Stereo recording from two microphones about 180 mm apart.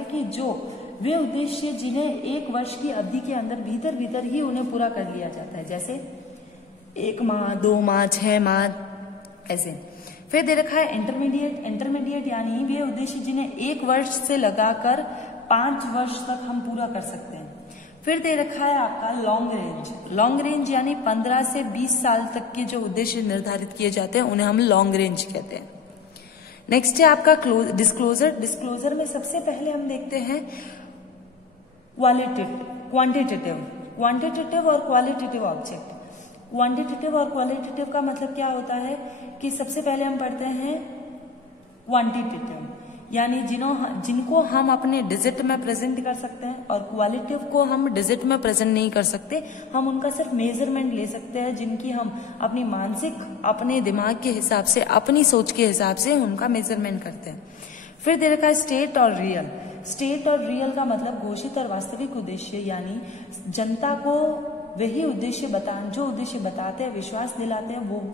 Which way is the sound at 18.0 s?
50° left (ahead or behind).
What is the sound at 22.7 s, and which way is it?
A woman's voice, 55° left (ahead or behind).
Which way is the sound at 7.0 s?
40° left (ahead or behind).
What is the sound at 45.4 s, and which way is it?
A woman's voice, 60° left (ahead or behind).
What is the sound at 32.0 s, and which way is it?
A woman's voice, 35° left (ahead or behind).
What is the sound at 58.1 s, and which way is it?
A woman's voice, 45° left (ahead or behind).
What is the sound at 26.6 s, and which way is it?
A man's voice, 55° left (ahead or behind).